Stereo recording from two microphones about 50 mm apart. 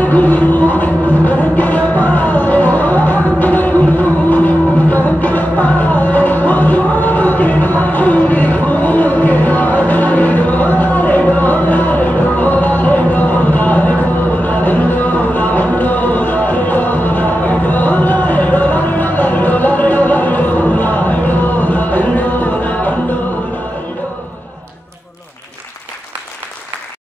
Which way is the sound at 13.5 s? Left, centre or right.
Left.